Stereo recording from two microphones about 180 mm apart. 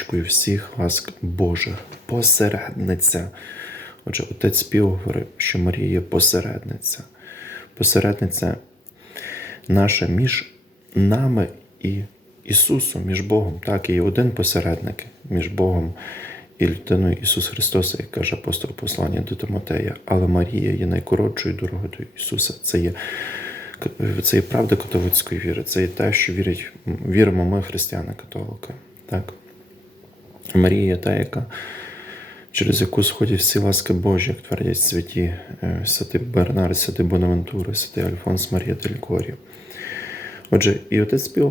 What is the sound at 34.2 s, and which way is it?
Speech, 10° left (ahead or behind).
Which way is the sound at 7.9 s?
10° right (ahead or behind).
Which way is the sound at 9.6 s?
10° right (ahead or behind).